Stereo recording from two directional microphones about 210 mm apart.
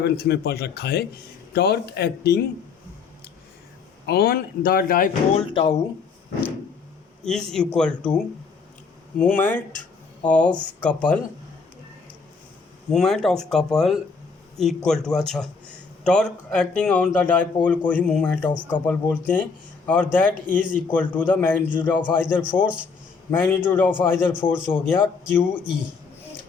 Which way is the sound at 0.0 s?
50° left (ahead or behind).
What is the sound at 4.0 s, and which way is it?
Speech, 45° left (ahead or behind).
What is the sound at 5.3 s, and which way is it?
Speech, 25° left (ahead or behind).